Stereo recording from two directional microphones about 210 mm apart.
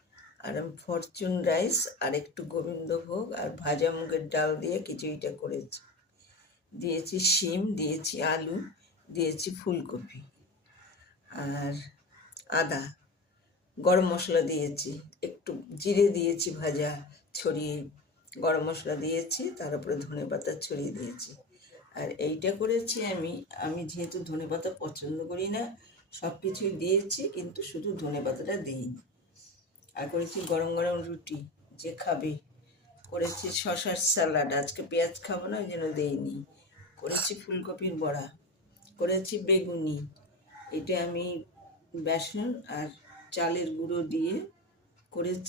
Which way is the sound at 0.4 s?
50° left (ahead or behind).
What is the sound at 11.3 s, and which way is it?
Speech, 50° left (ahead or behind).